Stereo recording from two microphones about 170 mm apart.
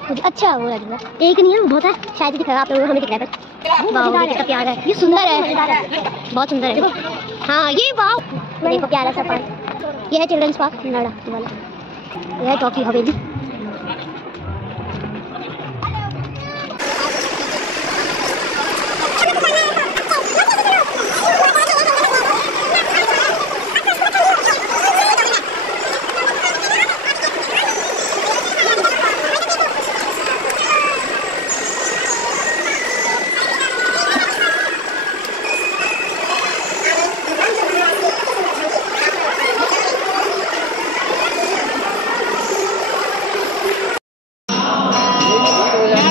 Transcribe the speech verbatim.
अच्छा वो लगा एक नहीं है, बहुत है शायद दिख रहा है आप लोगों को, हमें दिख रहा है वाह कितना प्यारा है, ये सुंदर है, बहुत सुंदर है। हाँ ये वाह देखो प्यारा सा पार्क, ये है चिल्ड्रंस पार्क नाड़ा वाला, ये है टॉकी हवेली।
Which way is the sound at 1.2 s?
85° left.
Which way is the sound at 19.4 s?
30° right (ahead or behind).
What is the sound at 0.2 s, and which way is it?
Speech, 40° right (ahead or behind).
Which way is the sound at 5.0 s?
25° right (ahead or behind).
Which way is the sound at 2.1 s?
15° right (ahead or behind).